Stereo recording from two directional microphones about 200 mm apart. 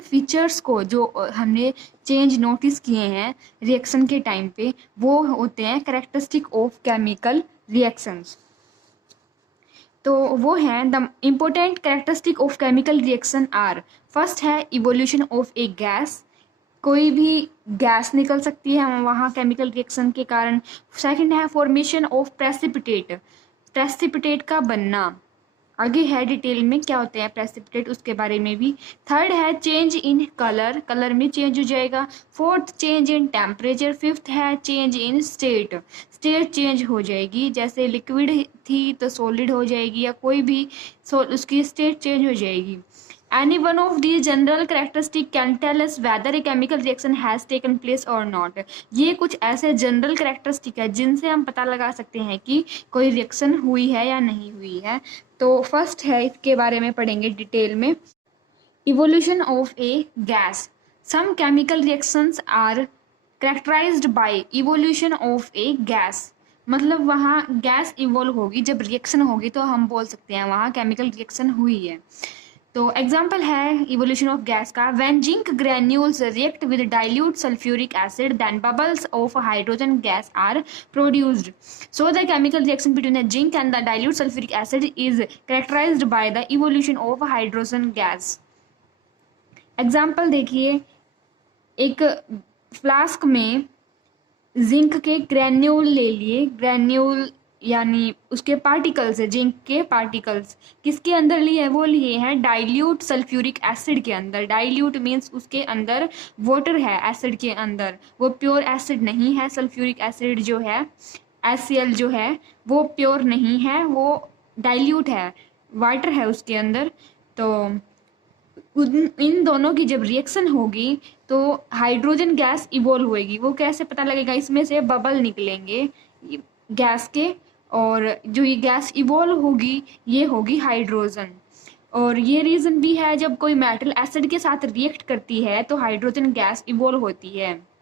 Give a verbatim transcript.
Features को जो हमने चेंज नोटिस किए हैं रिएक्शन के टाइम पे, वो होते हैं कैरेक्टरिस्टिक ऑफ केमिकल रिएक्शंस। तो वो हैं the important characteristic of chemical reaction are, first है इवोल्यूशन ऑफ ए गैस, कोई भी गैस निकल सकती है वहाँ केमिकल रिएक्शन के कारण। सेकंड है फॉर्मेशन ऑफ प्रेसिपिटेट, प्रेसिपिटेट का बनना, आगे है डिटेल में क्या होते हैं प्रेसिपिटेट उसके बारे में भी। थर्ड है चेंज इन कलर, कलर में चेंज हो जाएगा। Fourth change in temperature. Fifth है change in state, state change हो जाएगी, जैसे लिक्विड थी तो सॉलिड हो जाएगी या कोई भी सो उसकी स्टेट चेंज हो जाएगी। Any one of these general characteristics can tell us whether a chemical reaction has taken place or not. ये कुछ ऐसे जनरल कैरेक्टरिस्टिक है जिनसे हम पता लगा सकते हैं कि कोई रिएक्शन हुई है या नहीं हुई है। तो फर्स्ट है, इसके बारे में पढ़ेंगे डिटेल में। Evolution of A gas, some chemical reactions are characterised bye evolution of A gas, मतलब वहाँ गैस इवोल्व होगी, जब रिएक्शन होगी तो हम बोल सकते हैं वहाँ केमिकल रिएक्शन हुई है। तो एग्जाम्पल है इवोल्यूशन ऑफ गैस का, when zinc granules react with dilute sulphuric acid then bubbles of hydrogen gas are produced, so the chemical reaction between the zinc and the dilute sulphuric acid is characterised by the evolution of hydrogen gas. Example देखिए, एक flask में zinc के granule ले लिए, granule यानी उसके particles है, zinc के पार्टिकल्स किसके अंदर लिए हैं, वो लिए हैं डाइल्यूट सल्फ्यूरिक एसिड के अंदर। डाइल्यूट मीन्स उसके अंदर वाटर है एसिड के अंदर, वो प्योर एसिड नहीं है। सल्फ्यूरिक एसिड जो है एच सी एल जो है वो प्योर नहीं है, वो डाइल्यूट है, वाटर है उसके अंदर। तो इन दोनों की जब रिएक्शन होगी तो हाइड्रोजन गैस इवोल्व होएगी। वो कैसे पता लगेगा, इसमें से बबल निकलेंगे गैस के, और जो ये गैस इवोल्व होगी ये होगी हाइड्रोजन। और ये रीज़न भी है, जब कोई मेटल एसिड के साथ रिएक्ट करती है तो हाइड्रोजन गैस इवोल्व होती है।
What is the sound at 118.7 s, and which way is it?
Speech, 25° right (ahead or behind).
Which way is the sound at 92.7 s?
20° right (ahead or behind).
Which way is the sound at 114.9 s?
25° right (ahead or behind).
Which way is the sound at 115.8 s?
25° right (ahead or behind).